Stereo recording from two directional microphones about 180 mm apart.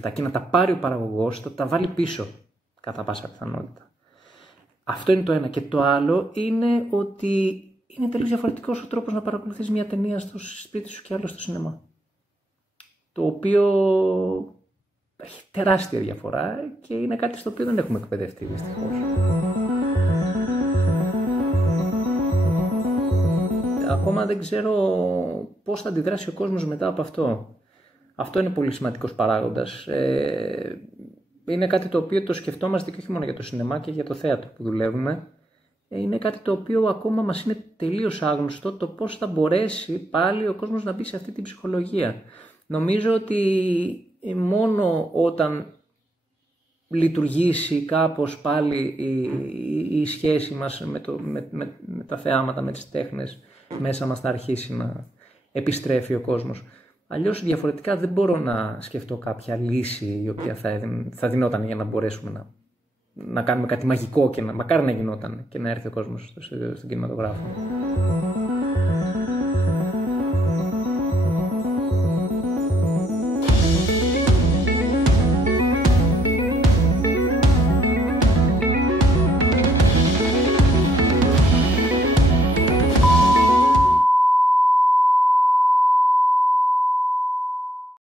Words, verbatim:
και να τα πάρει ο παραγωγός, θα τα βάλει πίσω κατά πάσα πιθανότητα. Αυτό είναι το ένα. Και το άλλο είναι ότι είναι τελείως διαφορετικός ο τρόπος να παρακολουθείς μια ταινία στο σπίτι σου και άλλο στο σινεμά. Το οποίο έχει τεράστια διαφορά και είναι κάτι στο οποίο δεν έχουμε εκπαιδευτεί δυστυχώς. Ακόμα δεν ξέρω πώς θα αντιδράσει ο κόσμος μετά από αυτό. Αυτό είναι πολύ σημαντικός παράγοντας. Ε, είναι κάτι το οποίο το σκεφτόμαστε και όχι μόνο για το σινεμά και για το θέατρο που δουλεύουμε. Ε, είναι κάτι το οποίο ακόμα μας είναι τελείως άγνωστο, το πώς θα μπορέσει πάλι ο κόσμος να μπει σε αυτή την ψυχολογία. Νομίζω ότι μόνο όταν λειτουργήσει κάπως πάλι η, η, η σχέση μας με, το, με, με, με τα θεάματα, με τις τέχνες, μέσα μας θα αρχίσει να επιστρέφει ο κόσμος. Αλλιώς διαφορετικά δεν μπορώ να σκεφτώ κάποια λύση η οποία θα, θα δινόταν για να μπορέσουμε να, να κάνουμε κάτι μαγικό και να, μακάρι να γινόταν και να έρθει ο κόσμος στο, στο, στον κινηματογράφο.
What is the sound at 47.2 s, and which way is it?
Speech, 10° left (ahead or behind).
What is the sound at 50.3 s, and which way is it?
Speech, 10° left (ahead or behind).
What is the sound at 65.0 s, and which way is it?
Speech, 5° left (ahead or behind).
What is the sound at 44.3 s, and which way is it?
Speech, 10° left (ahead or behind).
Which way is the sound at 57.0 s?
10° left (ahead or behind).